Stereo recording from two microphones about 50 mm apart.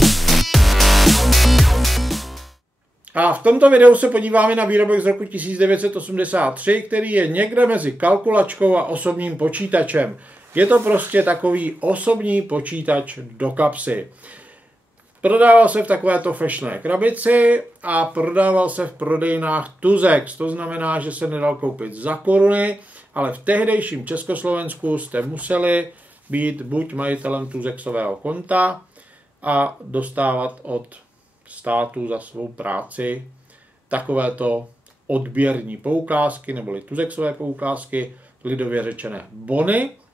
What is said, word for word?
A v tomto videu se podíváme na výrobek z roku tisíc devět set osmdesát tři, který je někde mezi kalkulačkou a osobním počítačem. Je to prostě takový osobní počítač do kapsy. Prodával se v takovéto fešné krabici a prodával se v prodejnách Tuzex. To znamená, že se nedal koupit za koruny, ale v tehdejším Československu jste museli být buď majitelem Tuzexového konta a dostávat od státu za svou práci takovéto odběrní poukázky neboli Tuzexové poukázky, lidově řečené bony,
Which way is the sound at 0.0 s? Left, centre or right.
Centre.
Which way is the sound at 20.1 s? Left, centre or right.
Right.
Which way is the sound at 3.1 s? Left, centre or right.
Right.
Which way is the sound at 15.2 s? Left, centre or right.
Right.